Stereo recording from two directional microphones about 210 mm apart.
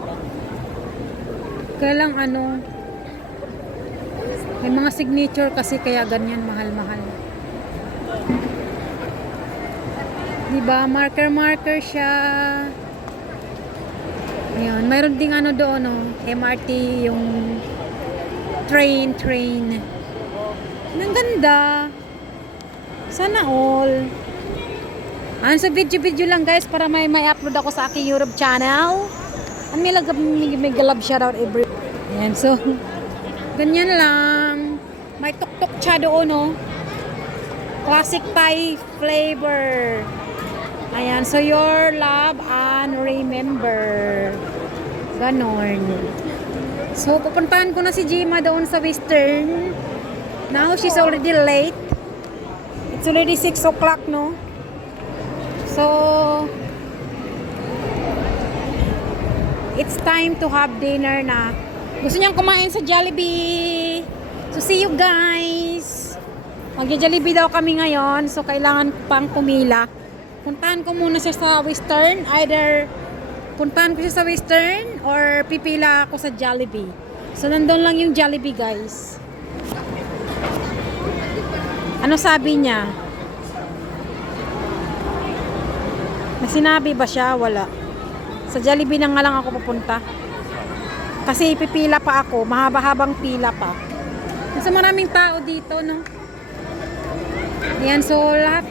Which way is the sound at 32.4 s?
40° right (ahead or behind).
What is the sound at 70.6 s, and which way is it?
A woman's voice, 35° right (ahead or behind).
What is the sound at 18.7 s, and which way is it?
Speech, 55° right (ahead or behind).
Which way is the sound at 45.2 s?
40° right (ahead or behind).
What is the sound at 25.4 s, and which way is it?
Speech, 45° right (ahead or behind).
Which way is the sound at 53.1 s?
30° right (ahead or behind).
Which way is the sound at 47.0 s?
50° right (ahead or behind).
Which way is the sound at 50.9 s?
55° right (ahead or behind).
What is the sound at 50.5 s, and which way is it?
Speech, 40° right (ahead or behind).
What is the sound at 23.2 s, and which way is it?
A woman's voice, 35° right (ahead or behind).